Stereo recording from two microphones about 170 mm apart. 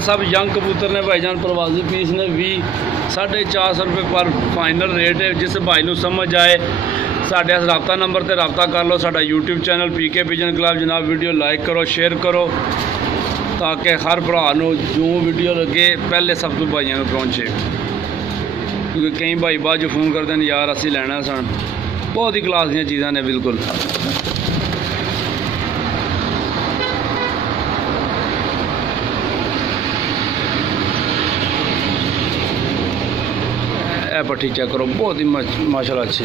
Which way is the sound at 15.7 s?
10° left (ahead or behind).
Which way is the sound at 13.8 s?
10° left (ahead or behind).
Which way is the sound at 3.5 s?
Centre (ahead or behind).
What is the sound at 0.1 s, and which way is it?
Speech, 5° left (ahead or behind).